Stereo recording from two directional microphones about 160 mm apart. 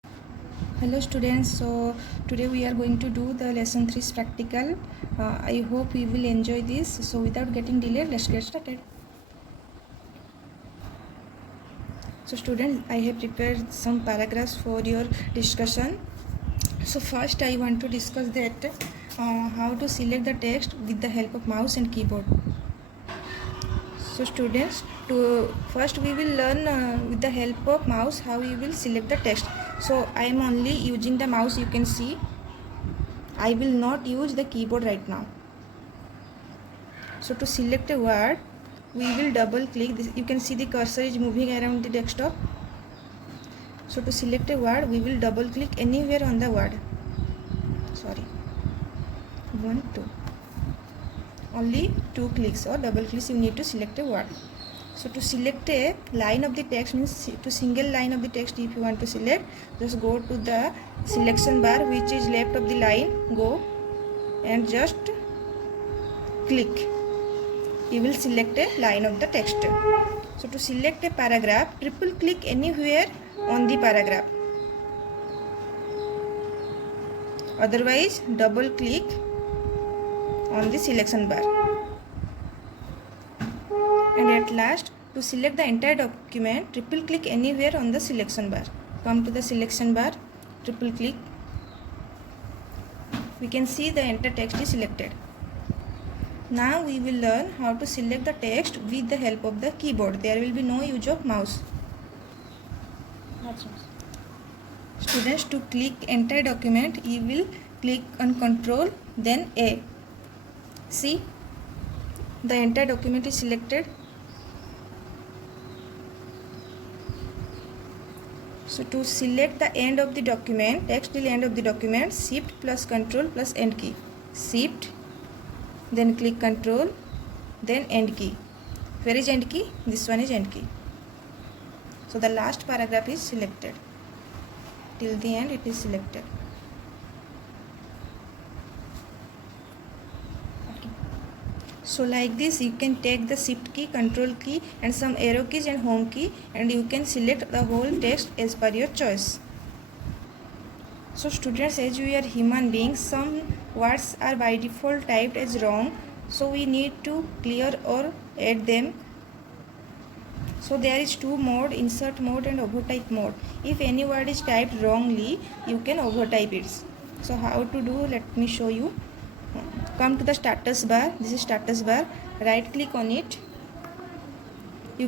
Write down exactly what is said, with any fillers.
Hello students, so today we are going to do the lesson three practical. uh, I hope you will enjoy this. So without getting delayed, let's get started. So students, I have prepared some paragraphs for your discussion. So first I want to discuss that uh, how to select the text with the help of mouse and keyboard. So students, to first we will learn uh, with the help of mouse how we will select the text. So I am only using the mouse, you can see. I will not use the keyboard right now. So to select a word, we will double click this. You can see the cursor is moving around the desktop. So to select a word, we will double click anywhere on the word. Sorry, one, two. Only two clicks or double clicks you need to select a word. So to select a line of the text, means to single line of the text, if you want to select, just go to the selection bar which is left of the line, go and just click. You will select a line of the text. So to select a paragraph, triple click anywhere on the paragraph. Otherwise, double click on the selection bar. And at last, to select the entire document, triple click anywhere on the selection bar. Come to the selection bar, triple click. We can see the entire text is selected. Now we will learn how to select the text with the help of the keyboard. There will be no use of mouse. Students, to click entire document, you will click on Control, then A. See, the entire document is selected. So to select the end of the document, text till end of the document, Shift plus Control plus End key. Shift, then click Control, then End key. Where is End key? This one is End key. So the last paragraph is selected. Till the end it is selected. So like this, you can take the Shift key, Control key and some arrow keys and Home key, and you can select the whole text as per your choice. So students, as we are human beings, some words are by default typed as wrong. So we need to clear or add them. So there is two mode, insert mode and overtype mode. If any word is typed wrongly, you can overtype it. So how to do, let me show you. Come to the status bar. This is status bar. Right click on it. You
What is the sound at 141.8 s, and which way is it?
A woman's voice, 55° right (ahead or behind).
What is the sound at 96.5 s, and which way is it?
A woman's voice, 50° right (ahead or behind).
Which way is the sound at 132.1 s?
55° right (ahead or behind).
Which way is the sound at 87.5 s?
55° right (ahead or behind).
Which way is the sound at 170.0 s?
50° right (ahead or behind).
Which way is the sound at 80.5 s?
45° right (ahead or behind).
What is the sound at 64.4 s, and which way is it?
A woman's voice, 45° right (ahead or behind).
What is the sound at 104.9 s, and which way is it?
A woman's voice, 55° right (ahead or behind).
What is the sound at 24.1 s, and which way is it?
A woman's voice, 55° right (ahead or behind).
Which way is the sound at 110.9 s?
40° right (ahead or behind).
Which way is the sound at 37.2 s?
45° right (ahead or behind).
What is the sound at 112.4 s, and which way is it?
A woman's voice, 45° right (ahead or behind).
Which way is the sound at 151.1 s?
50° right (ahead or behind).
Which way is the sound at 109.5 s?
45° right (ahead or behind).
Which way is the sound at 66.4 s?
45° right (ahead or behind).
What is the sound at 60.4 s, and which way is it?
A woman's voice, 55° right (ahead or behind).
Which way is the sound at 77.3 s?
50° right (ahead or behind).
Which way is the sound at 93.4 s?
45° right (ahead or behind).